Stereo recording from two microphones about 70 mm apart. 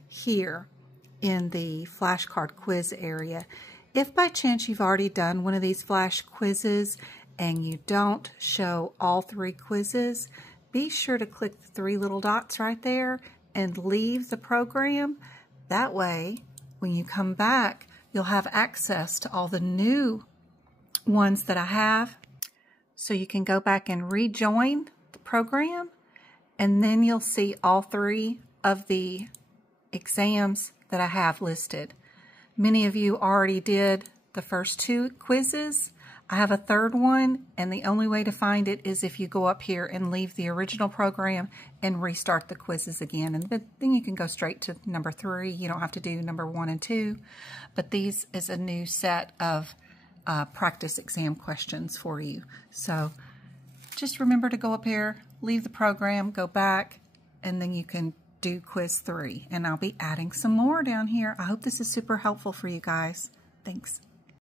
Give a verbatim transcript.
here in the flashcard quiz area. If by chance you've already done one of these flash quizzes and you don't show all three quizzes, be sure to click the three little dots right there and leave the program. That way, when you come back, you'll have access to all the new ones that I have. So you can go back and rejoin the program, and then you'll see all three of the exams that I have listed. Many of you already did the first two quizzes. I have a third one, and the only way to find it is if you go up here and leave the original program and restart the quizzes again. And then you can go straight to number three. You don't have to do number one and two. But these is a new set of uh, practice exam questions for you. So just remember to go up here, leave the program, go back, and then you can do quiz three. And I'll be adding some more down here. I hope this is super helpful for you guys. Thanks.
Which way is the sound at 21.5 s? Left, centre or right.
Left.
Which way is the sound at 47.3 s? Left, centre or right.
Centre.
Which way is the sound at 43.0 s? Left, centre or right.
Left.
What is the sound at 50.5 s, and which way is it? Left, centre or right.
A woman's voice, left.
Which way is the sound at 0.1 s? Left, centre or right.
Left.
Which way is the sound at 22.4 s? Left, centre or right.
Centre.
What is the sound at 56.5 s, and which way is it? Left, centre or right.
A woman's voice, left.